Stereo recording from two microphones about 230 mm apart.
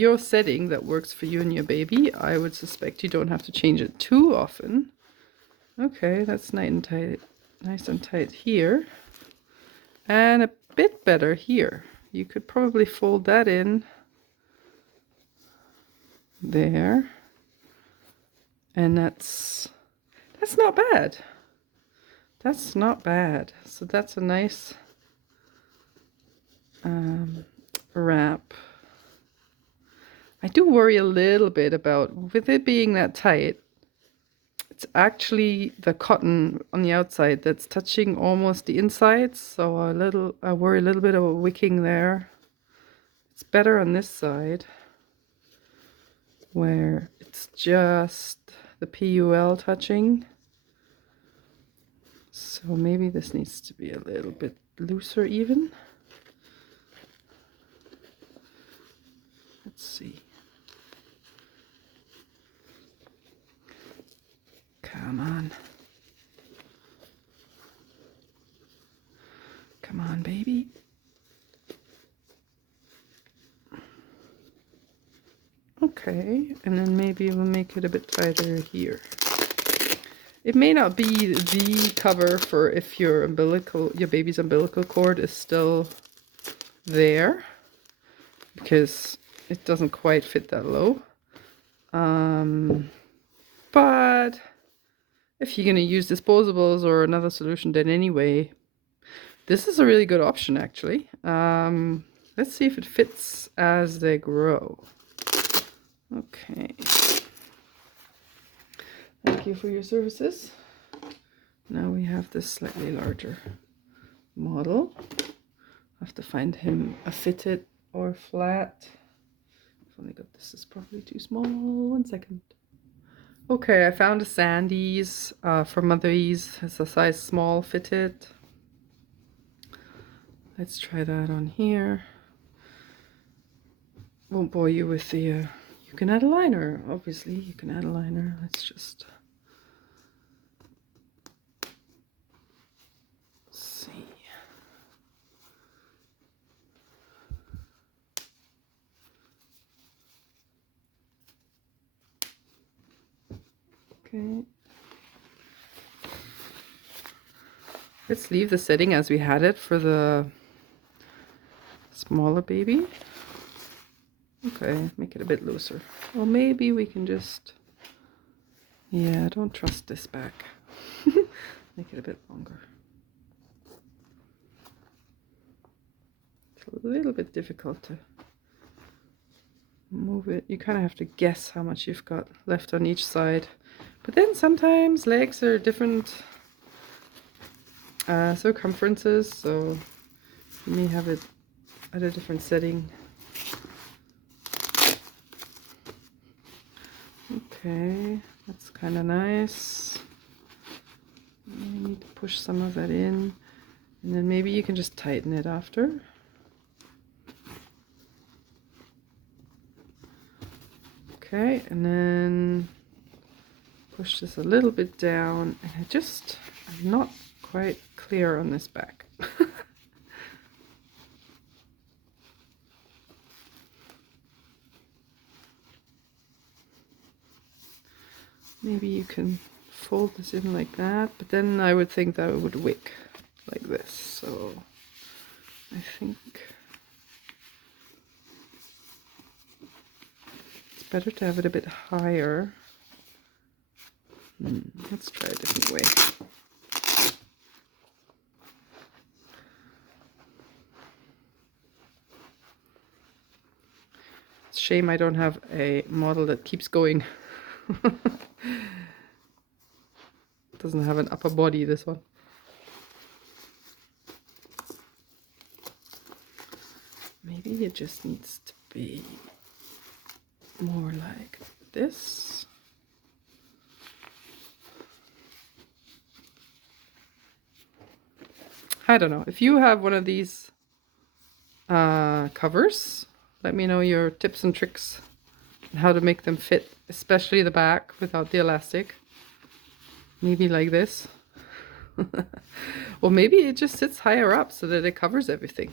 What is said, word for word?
your setting that works for you and your baby. I would suspect you don't have to change it too often. Okay, that's nice and tight, nice and tight here. And a bit better here. You could probably fold that in there. And that's that's not bad. That's not bad. So that's a nice um, wrap. I do worry a little bit about, with it being that tight, it's actually the cotton on the outside that's touching almost the insides. So a little, I worry a little bit about wicking there. It's better on this side, where it's just the P U L touching. So maybe this needs to be a little bit looser even. Let's see. Come on. Come on, baby. Okay, and then maybe we'll make it a bit tighter here. It may not be the cover for if your umbilical, your baby's umbilical cord is still there, because it doesn't quite fit that low. Um, but if you're going to use disposables or another solution, then anyway, this is a really good option actually. Um, let's see if it fits as they grow. Okay. Thank you for your services. Now we have this slightly larger model. I have to find him a fitted or flat. I've only got this is probably too small. One second. Okay, I found a Sandy's uh, for Motherese. It's a size small fitted. Let's try that on here. Won't bore you with the... Uh, you can add a liner, obviously. You can add a liner. Let's just see. Okay. Let's leave the setting as we had it for the smaller baby. Okay, make it a bit looser. Well, maybe we can just... Yeah, don't trust this back. Make it a bit longer. It's a little bit difficult to move it. You kind of have to guess how much you've got left on each side. But then sometimes legs are different uh, circumferences, so you may have it at a different setting. Okay, that's kind of nice. You need to push some of that in, and then maybe you can just tighten it after. Okay, and then push this a little bit down, and I just, I'm not quite clear on this back. Maybe you can fold this in like that, but then I would think that it would wick like this. So I think it's better to have it a bit higher. Hmm, let's try a different way. It's a shame I don't have a model that keeps going. Doesn't have an upper body, this one. Maybe it just needs to be more like this. I don't know. If you have one of these uh, covers, let me know your tips and tricks on how to make them fit, especially the back without the elastic. Maybe like this. Or maybe it just sits higher up so that it covers everything.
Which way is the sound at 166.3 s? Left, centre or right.
Right.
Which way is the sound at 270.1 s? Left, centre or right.
Centre.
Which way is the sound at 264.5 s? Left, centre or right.
Centre.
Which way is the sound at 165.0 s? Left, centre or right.
Right.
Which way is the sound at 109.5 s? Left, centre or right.
Right.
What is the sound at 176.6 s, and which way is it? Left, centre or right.
Speech, right.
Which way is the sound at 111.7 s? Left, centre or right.
Right.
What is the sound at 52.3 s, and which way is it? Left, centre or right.
Speech, right.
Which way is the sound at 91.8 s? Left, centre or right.
Right.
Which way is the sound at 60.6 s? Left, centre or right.
Centre.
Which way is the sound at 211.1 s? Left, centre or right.
Right.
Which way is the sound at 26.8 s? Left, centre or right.
Right.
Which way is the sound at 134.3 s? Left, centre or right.
Right.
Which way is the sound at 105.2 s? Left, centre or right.
Centre.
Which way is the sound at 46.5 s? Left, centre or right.
Right.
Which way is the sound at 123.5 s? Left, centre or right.
Right.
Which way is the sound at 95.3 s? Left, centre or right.
Right.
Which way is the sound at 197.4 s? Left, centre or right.
Right.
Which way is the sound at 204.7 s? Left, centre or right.
Right.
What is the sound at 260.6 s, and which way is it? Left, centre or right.
Speech, right.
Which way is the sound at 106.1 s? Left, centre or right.
Right.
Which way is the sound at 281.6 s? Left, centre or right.
Right.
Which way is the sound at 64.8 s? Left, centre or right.
Right.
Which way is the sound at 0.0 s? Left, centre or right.
Right.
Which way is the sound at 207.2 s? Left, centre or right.
Centre.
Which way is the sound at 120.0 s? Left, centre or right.
Right.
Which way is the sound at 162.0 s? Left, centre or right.
Right.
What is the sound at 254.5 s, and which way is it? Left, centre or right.
Speech, right.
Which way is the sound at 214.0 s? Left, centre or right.
Right.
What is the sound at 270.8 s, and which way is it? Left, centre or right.
Speech, right.